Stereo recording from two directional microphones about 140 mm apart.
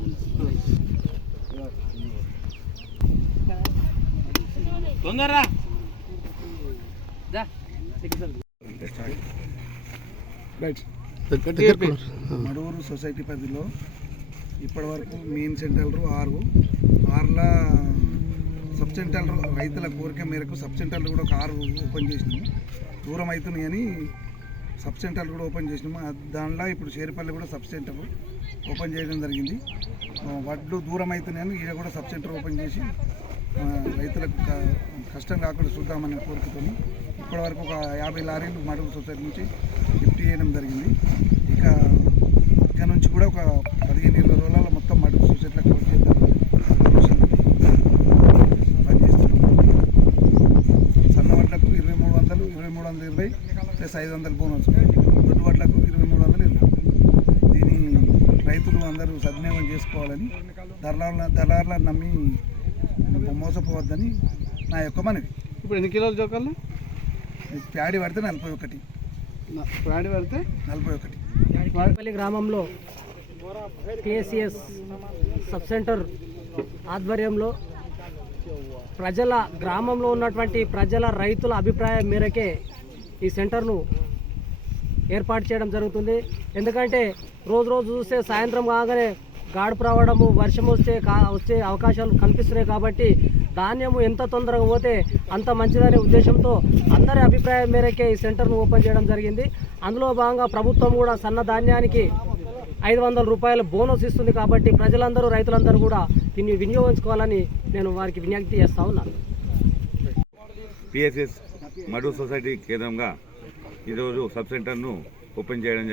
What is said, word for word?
తొందరరా Maduru society పరిధిలో ఇప్పటి వరకు మెయిన్ సెంటర్ ఆరు ఆరుల సబ్ సెంటర్ రైతుల కోరిక మేరకు సబ్ సెంటర్లు కూడా ఒక ఆరు ఓపెన్ చేసినాము. దూరం అవుతున్నాయి అని సబ్ సెంటర్లు కూడా ఓపెన్ చేసినాము. దానిలో ఇప్పుడు షేర్పల్లి కూడా సబ్ సెంటర్ ఓపెన్ చేయడం జరిగింది. వడ్లు దూరం అవుతున్నాయని ఇక్కడ కూడా సబ్ సెంటర్ ఓపెన్ చేసి రైతులకు కష్టం కాకుండా చూద్దామని కోరికతో ఇప్పటివరకు ఒక యాభై లారీలు మడూరు సొసైటీ నుంచి లిఫ్ట్ చేయడం జరిగింది. ఇక ఇక్కడ నుంచి కూడా ఒక పదిహేను ఇరవై రోజుల మొత్తం మడూరు సొసైటీలో క్లోజ్ చేద్దాం పనిచేస్తున్నాం. సన్న వడ్లకు ఇరవై మూడు వందలు ఇరవై మూడు వందల ఇరవై ప్లస్ ఐదు వందలు బోనస్, దొడ్డు వడ్లకు ఇరవై మూడు వందలు ఇరవై. దీన్ని రైతులు అందరూ సద్వినియోగం చేసుకోవాలని, దళారుల దళారులను నమ్మి మోసపోవద్దని నా యొక్క మనవి. ఇప్పుడు ఎన్ని కిలోలు జోకాలు? ప్యాడి పడితే నలభై ఒకటి ప్యాడి పడితే నలభై ఒకటి పల్లి గ్రామంలో టీఎస్సిఎస్ సబ్ సెంటర్ ఆధ్వర్యంలో ప్రజల గ్రామంలో ఉన్నటువంటి ప్రజల రైతుల అభిప్రాయం మేరకే ఈ సెంటర్ను ఏర్పాటు చేయడం జరుగుతుంది. ఎందుకంటే రోజు రోజు చూస్తే సాయంత్రం కాగానే గాడుపు రావడము, వర్షం వస్తే కా వచ్చే అవకాశాలు కనిపిస్తున్నాయి. కాబట్టి ధాన్యము ఎంత తొందరగా పోతే అంత మంచిదనే ఉద్దేశంతో అందరి అభిప్రాయం మేరకే ఈ సెంటర్ను ఓపెన్ చేయడం జరిగింది. అందులో భాగంగా ప్రభుత్వం కూడా సన్న ధాన్యానికి ఐదు వందల రూపాయల బోనస్ ఇస్తుంది. కాబట్టి ప్రజలందరూ రైతులందరూ కూడా దీన్ని వినియోగించుకోవాలని నేను వారికి విజ్ఞప్తి చేస్తా ఉన్నాను. టీఎస్సిఎస్ మడూరు సొసైటీ కేంద్రంగా ఈరోజు సబ్ సెంటర్ను ఓపెన్ చేయడం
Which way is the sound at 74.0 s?
15° left (ahead or behind).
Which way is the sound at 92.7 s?
10° left (ahead or behind).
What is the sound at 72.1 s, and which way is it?
Speech, 10° right (ahead or behind).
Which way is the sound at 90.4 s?
5° left (ahead or behind).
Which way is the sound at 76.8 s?
5° left (ahead or behind).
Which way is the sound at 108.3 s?
5° left (ahead or behind).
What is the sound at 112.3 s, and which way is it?
Speech, 20° left (ahead or behind).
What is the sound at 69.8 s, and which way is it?
Speech, 90° left.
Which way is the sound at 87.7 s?
10° left (ahead or behind).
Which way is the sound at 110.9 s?
15° left (ahead or behind).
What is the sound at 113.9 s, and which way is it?
Speech, 15° right (ahead or behind).